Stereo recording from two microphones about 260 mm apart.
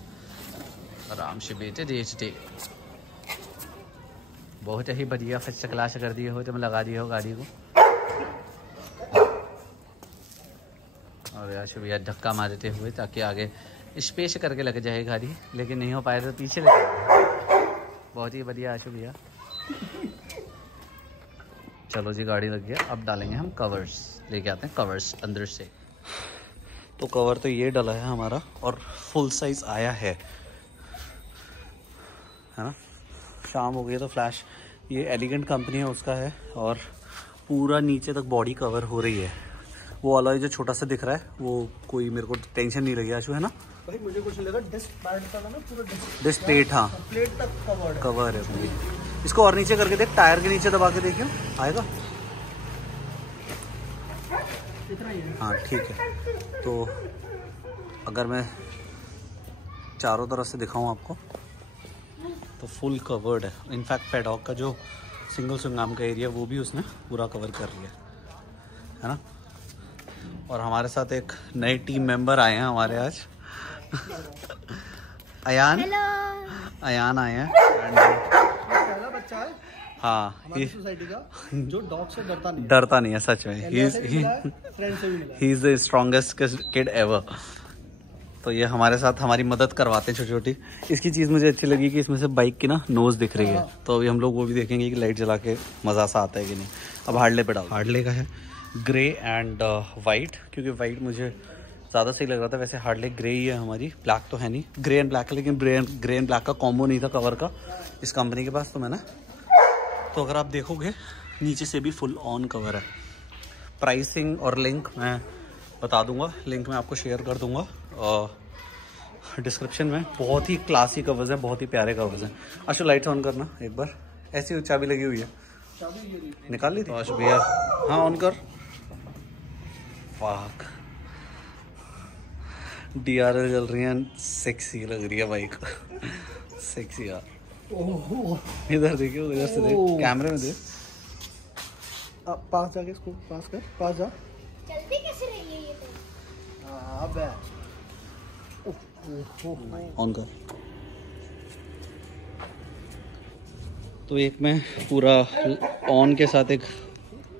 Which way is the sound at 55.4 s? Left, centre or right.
Centre.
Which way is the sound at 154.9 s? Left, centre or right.
Centre.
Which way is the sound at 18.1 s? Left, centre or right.
Centre.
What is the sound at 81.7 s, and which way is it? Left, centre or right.
Speech, right.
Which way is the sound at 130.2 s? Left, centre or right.
Centre.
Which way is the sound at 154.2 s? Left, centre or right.
Left.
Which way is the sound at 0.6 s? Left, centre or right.
Centre.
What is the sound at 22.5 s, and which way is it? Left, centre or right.
A man's voice, centre.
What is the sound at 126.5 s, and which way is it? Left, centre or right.
Speech, centre.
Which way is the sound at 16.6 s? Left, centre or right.
Right.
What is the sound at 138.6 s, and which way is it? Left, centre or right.
Speech, centre.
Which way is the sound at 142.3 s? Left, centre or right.
Centre.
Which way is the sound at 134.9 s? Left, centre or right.
Centre.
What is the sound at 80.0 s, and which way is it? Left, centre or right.
Speech, centre.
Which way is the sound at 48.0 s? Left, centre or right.
Centre.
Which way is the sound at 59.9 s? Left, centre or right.
Centre.